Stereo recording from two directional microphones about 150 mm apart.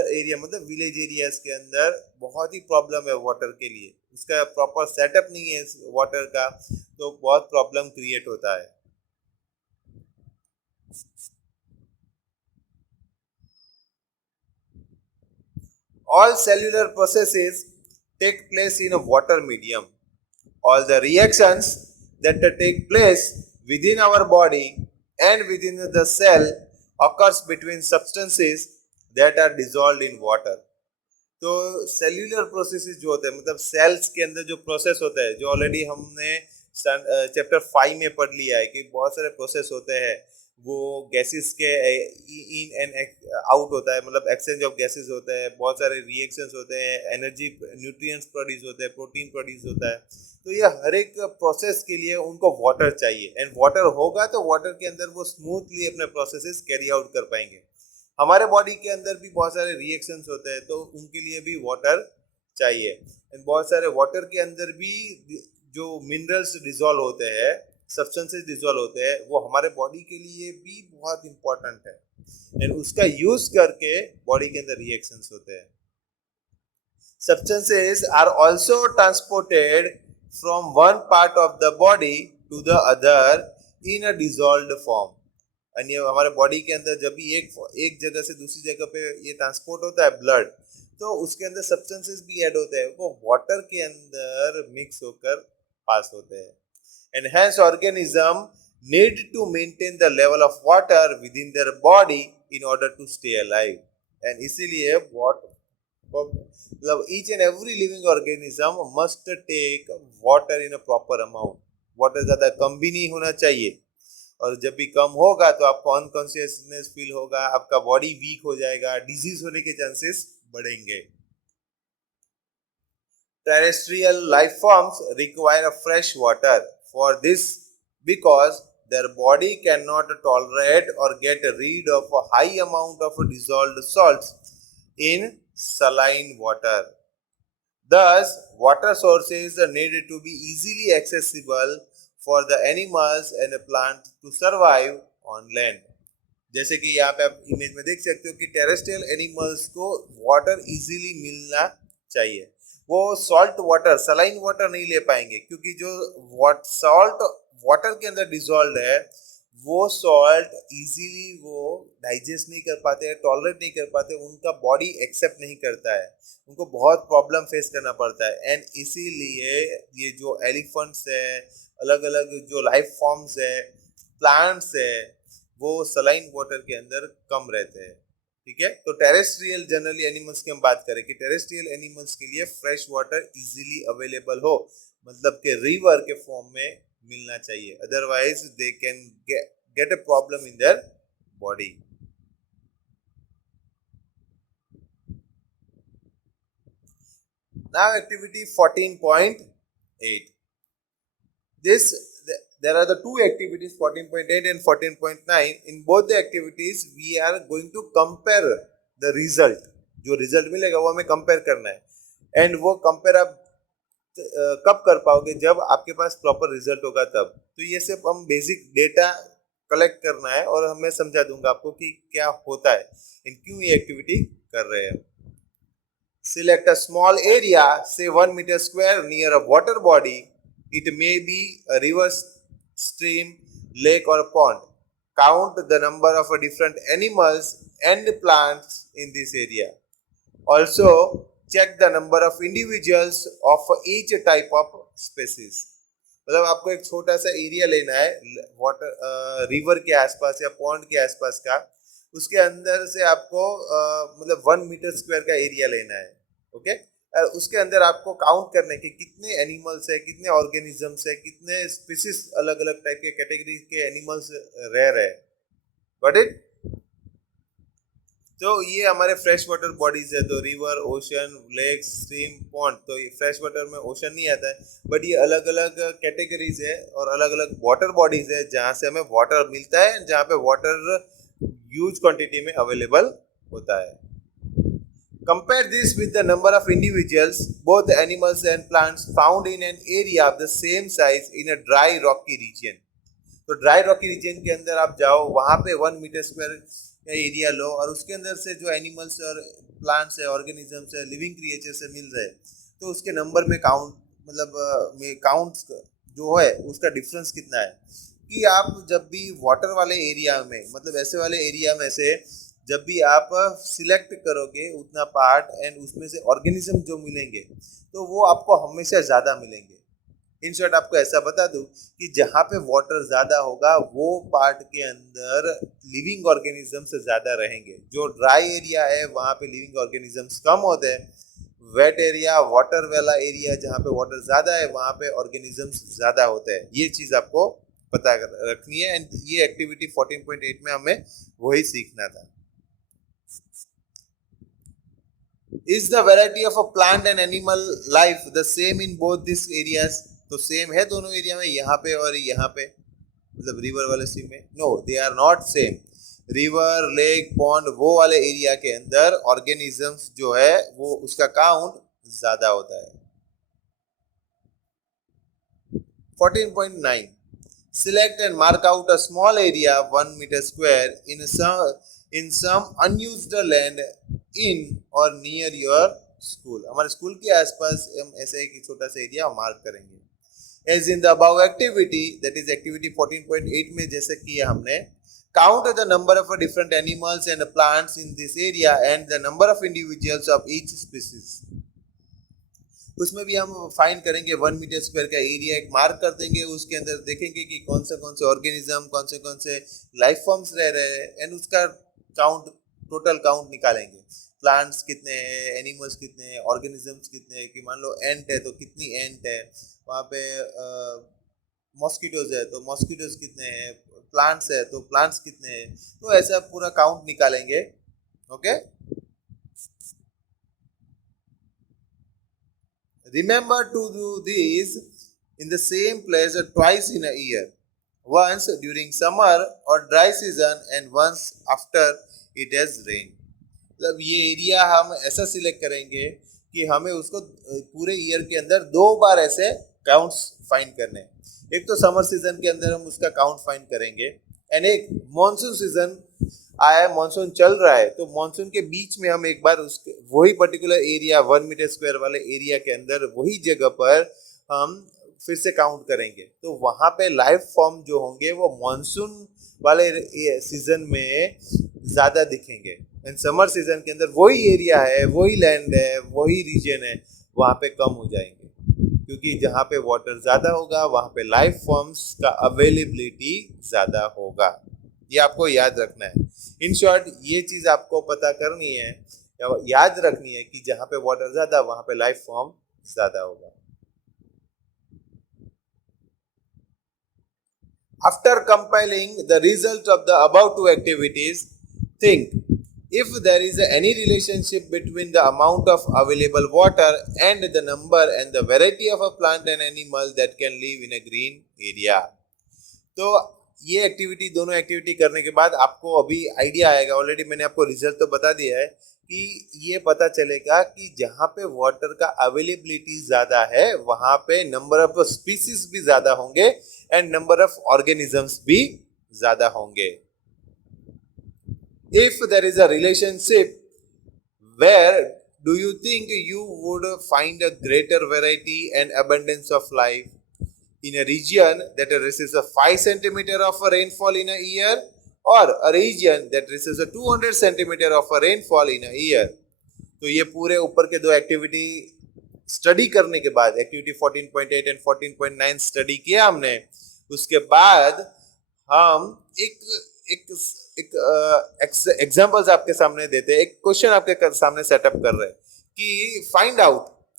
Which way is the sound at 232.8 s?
35° right (ahead or behind).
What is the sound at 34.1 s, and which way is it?
Speech, 10° right (ahead or behind).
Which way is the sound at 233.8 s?
35° right (ahead or behind).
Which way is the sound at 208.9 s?
25° right (ahead or behind).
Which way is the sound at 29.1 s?
30° right (ahead or behind).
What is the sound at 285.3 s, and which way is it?
A man's voice, 30° right (ahead or behind).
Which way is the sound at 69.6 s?
20° right (ahead or behind).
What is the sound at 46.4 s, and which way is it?
Speech, 20° right (ahead or behind).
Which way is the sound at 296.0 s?
10° right (ahead or behind).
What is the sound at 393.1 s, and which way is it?
Speech, 35° right (ahead or behind).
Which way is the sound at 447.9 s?
10° right (ahead or behind).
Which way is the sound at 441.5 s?
25° right (ahead or behind).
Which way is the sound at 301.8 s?
20° right (ahead or behind).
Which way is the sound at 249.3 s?
15° right (ahead or behind).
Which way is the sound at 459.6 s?
25° right (ahead or behind).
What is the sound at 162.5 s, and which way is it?
Speech, 35° right (ahead or behind).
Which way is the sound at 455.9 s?
20° right (ahead or behind).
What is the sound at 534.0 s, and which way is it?
A man's voice, 40° right (ahead or behind).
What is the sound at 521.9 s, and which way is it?
Speech, 35° right (ahead or behind).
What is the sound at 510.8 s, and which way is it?
A man's voice, 25° right (ahead or behind).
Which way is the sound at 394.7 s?
35° right (ahead or behind).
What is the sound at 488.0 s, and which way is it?
A man's voice, 20° right (ahead or behind).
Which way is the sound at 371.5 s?
45° right (ahead or behind).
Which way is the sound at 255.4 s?
30° right (ahead or behind).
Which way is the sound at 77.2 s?
25° right (ahead or behind).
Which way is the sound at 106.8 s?
30° right (ahead or behind).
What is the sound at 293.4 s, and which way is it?
A man's voice, 25° right (ahead or behind).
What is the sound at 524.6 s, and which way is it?
A man's voice, 40° right (ahead or behind).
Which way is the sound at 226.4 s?
25° right (ahead or behind).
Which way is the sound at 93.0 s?
15° right (ahead or behind).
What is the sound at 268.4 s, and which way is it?
Speech, 40° right (ahead or behind).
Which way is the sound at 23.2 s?
35° right (ahead or behind).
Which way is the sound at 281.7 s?
25° right (ahead or behind).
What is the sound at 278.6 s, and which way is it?
Speech, 45° right (ahead or behind).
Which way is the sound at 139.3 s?
40° right (ahead or behind).